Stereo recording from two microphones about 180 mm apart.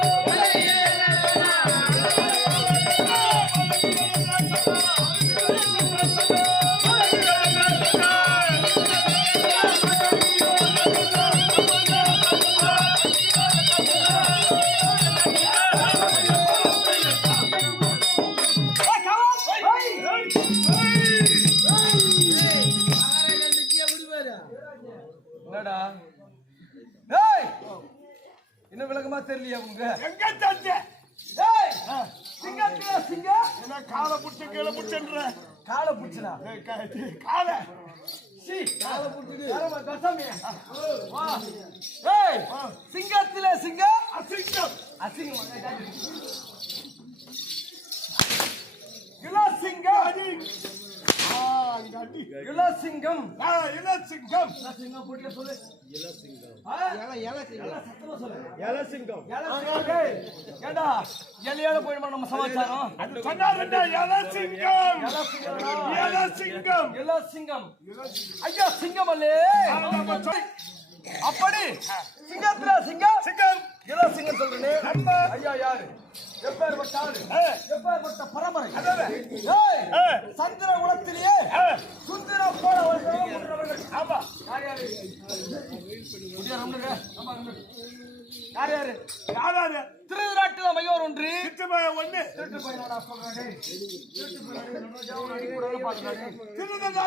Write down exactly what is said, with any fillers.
என்ன விளக்கமா தெரியலையா உங்க எங்க தஞ்சே டேய் சிங்கத்துல சிங்க என்ன காலை புடிச்சு கீழ புடிச்சன்ற காலை புடிச்சடா காலை சி காலை புடிச்சு அரமா கசமே வா டேய் சிங்கத்துல சிங்க அசிங்கம் அசிங்கம் கிலா சிங்க அடி ஆ அடி கிலா சிங்கம் ஆ இலா சிங்கம் கிலா சிங்கம் போட்டு சொல்லு இலா சிங்கம் ஆ இலா இலா சிங்கம் சத்தமா சொல்லு இலா சிங்கம் இலா சிங்கம் ஏண்டா எலியால போய்மா நம்ம சமாச்சாரம் அது சொன்னாருடா இலா சிங்கம் இலா சிங்கம் இலா சிங்கம் இலா சிங்கம் ஐயா சிங்கம் அல்லே அப்படி சிங்கத்துல சிங்கம் சிங்கம் இலா சிங்கம் சொல்றனே அம்மா ஐயா யாரு எப்பேர்பட்ட ஆளு எப்பேர்பட்ட பரம்பரை ஏய் சந்திர குலத்திலேயே சுந்தரம் போல வருகிறவர்கள் ஆமா யார் யாரு புதிய ரம்னுங்க ஆமா யார் யாரு யார் யாரு திருநாட்டுல மையோர் ஒன்று திருமய ஒன்று திருட்டு போய் நான் சொல்றேன் திருட்டு போய் நான் ஜாவன் அடி கூட பாக்குறேன் திருநாட்டு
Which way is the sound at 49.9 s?
25° left (ahead or behind).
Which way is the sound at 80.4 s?
25° left (ahead or behind).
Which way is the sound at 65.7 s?
10° left (ahead or behind).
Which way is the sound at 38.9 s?
20° left (ahead or behind).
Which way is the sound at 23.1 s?
20° left (ahead or behind).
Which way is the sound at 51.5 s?
25° left (ahead or behind).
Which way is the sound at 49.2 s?
10° left (ahead or behind).